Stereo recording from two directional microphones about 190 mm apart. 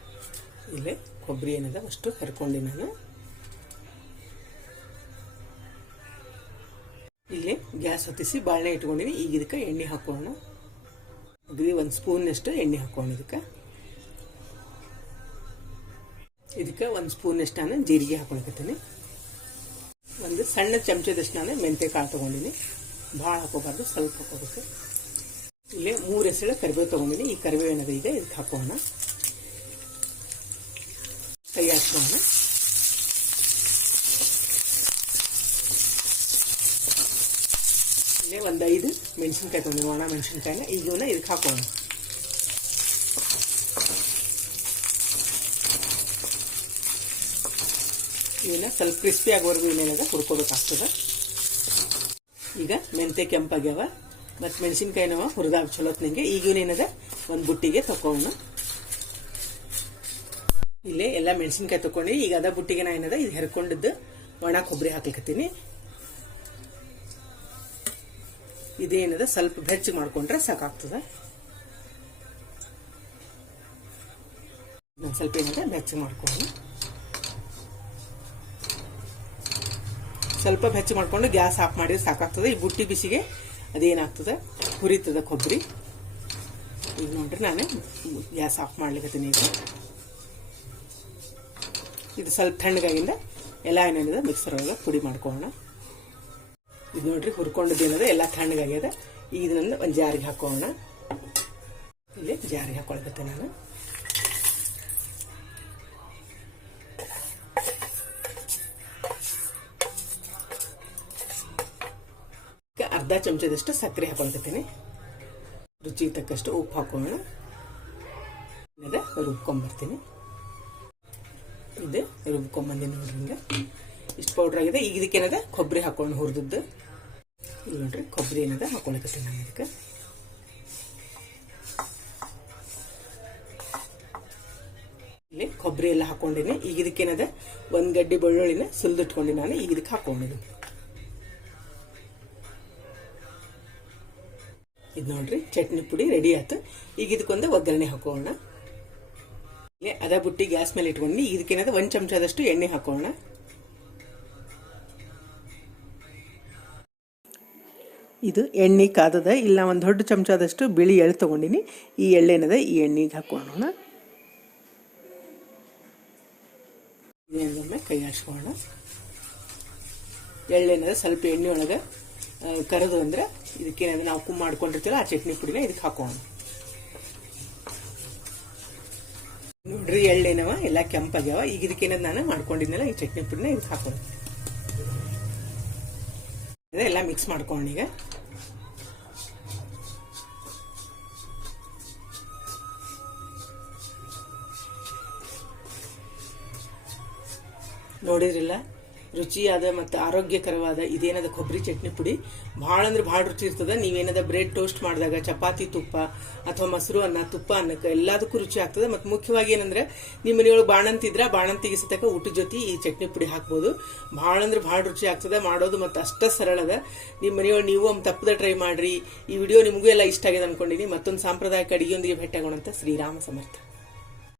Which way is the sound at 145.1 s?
35° left (ahead or behind).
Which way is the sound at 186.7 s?
40° left (ahead or behind).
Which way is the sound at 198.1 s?
35° left (ahead or behind).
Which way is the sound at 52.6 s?
35° left (ahead or behind).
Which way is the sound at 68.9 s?
45° left (ahead or behind).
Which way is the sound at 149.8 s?
40° left (ahead or behind).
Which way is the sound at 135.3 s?
40° left (ahead or behind).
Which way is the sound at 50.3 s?
Centre (ahead or behind).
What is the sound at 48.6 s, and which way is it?
Speech, 35° left (ahead or behind).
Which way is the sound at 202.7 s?
35° left (ahead or behind).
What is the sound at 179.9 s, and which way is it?
Speech, 40° left (ahead or behind).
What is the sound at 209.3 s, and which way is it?
Speech, 35° left (ahead or behind).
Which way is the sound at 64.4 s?
45° left (ahead or behind).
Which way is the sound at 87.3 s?
35° left (ahead or behind).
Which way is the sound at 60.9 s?
40° left (ahead or behind).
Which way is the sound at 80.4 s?
35° left (ahead or behind).